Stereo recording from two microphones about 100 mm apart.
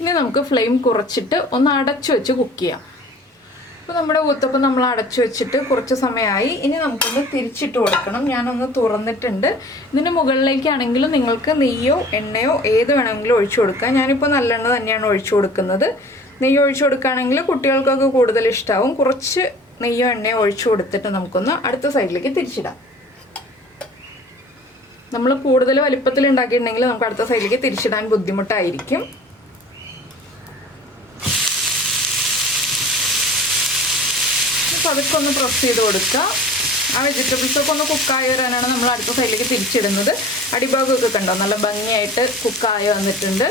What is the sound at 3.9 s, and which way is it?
Speech, 40° left (ahead or behind).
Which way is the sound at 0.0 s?
40° left (ahead or behind).